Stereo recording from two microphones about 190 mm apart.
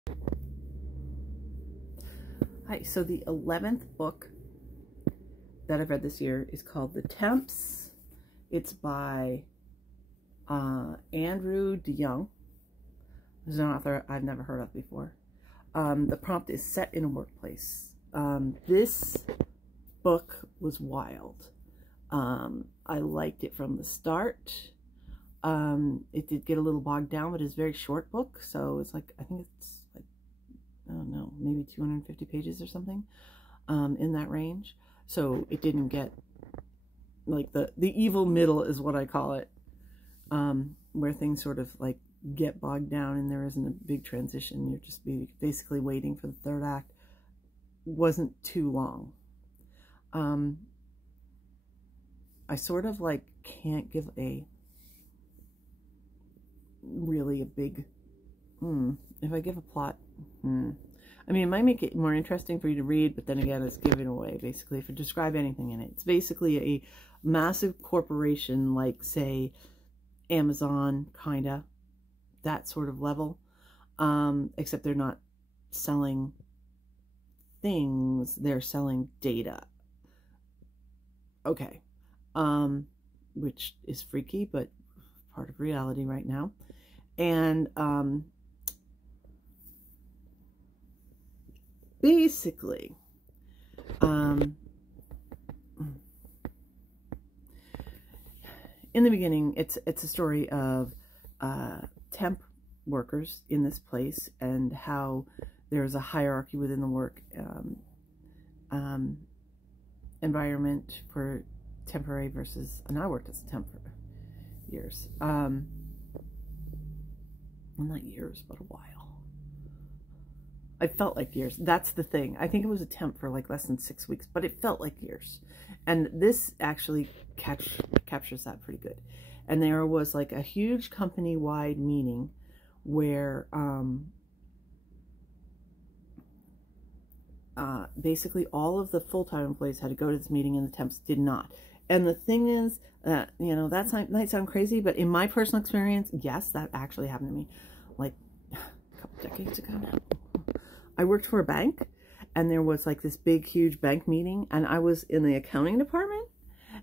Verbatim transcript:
Hi, so the eleventh book that I've read this year is called The Temps. It's by uh, Andrew DeYoung, who's an author I've never heard of before. Um, the prompt is set in a workplace. Um, this book was wild. Um, I liked it from the start. Um, it did get a little bogged down, but it's a very short book, so it's like, I think it's like, I don't know, maybe two hundred fifty pages or something, um, in that range. So it didn't get, like, the, the evil middle is what I call it, um, where things sort of, like, get bogged down and there isn't a big transition. You're just be basically waiting for the third act. Wasn't too long. Um, I sort of, like, can't give a really a big, hmm, if I give a plot, hmm. I mean, it might make it more interesting for you to read, but then again, it's giving away, basically, if I describe anything in it. It's basically a massive corporation, like, say, Amazon, kind of, that sort of level, um, except they're not selling things, they're selling data. Okay. Um, which is freaky, but part of reality right now. And, um, basically, um, in the beginning, it's, it's a story of, uh, temp workers in this place and how there's a hierarchy within the work, um, um, environment for temporary versus, and I worked as a temp for years, um, well, not years, but a while. I felt like years. That's the thing. I think it was a temp for like less than six weeks, but it felt like years. And this actually catch, captures that pretty good. And there was like a huge company-wide meeting where, um, uh, basically all of the full-time employees had to go to this meeting and the temps did not. And the thing is, uh, you know, that might sound crazy, but in my personal experience, yes, that actually happened to me like a couple decades ago now. I worked for a bank and there was like this big, huge bank meeting and I was in the accounting department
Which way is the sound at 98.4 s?
10° left (ahead or behind).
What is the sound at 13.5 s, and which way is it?
Speech, 15° left (ahead or behind).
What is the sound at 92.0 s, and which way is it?
Speech, 5° left (ahead or behind).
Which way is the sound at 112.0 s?
10° left (ahead or behind).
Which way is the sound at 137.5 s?
10° left (ahead or behind).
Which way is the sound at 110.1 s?
10° left (ahead or behind).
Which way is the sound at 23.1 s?
10° left (ahead or behind).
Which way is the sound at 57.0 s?
15° left (ahead or behind).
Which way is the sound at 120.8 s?
10° left (ahead or behind).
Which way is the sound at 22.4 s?
10° left (ahead or behind).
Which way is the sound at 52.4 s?
15° left (ahead or behind).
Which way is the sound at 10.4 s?
20° left (ahead or behind).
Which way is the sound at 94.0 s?
10° left (ahead or behind).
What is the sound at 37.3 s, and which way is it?
Speech, 5° left (ahead or behind).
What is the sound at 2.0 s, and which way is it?
A woman's voice, 15° left (ahead or behind).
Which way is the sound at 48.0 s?
15° left (ahead or behind).